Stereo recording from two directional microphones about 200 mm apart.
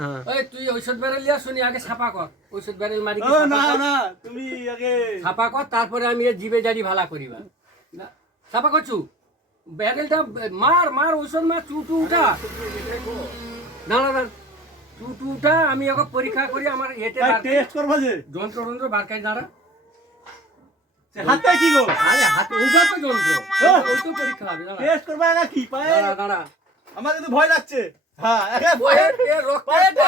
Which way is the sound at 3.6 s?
Centre (ahead or behind).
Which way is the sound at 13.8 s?
Centre (ahead or behind).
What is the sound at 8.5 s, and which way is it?
Speech, 20° right (ahead or behind).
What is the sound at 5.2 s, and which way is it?
Speech, 15° right (ahead or behind).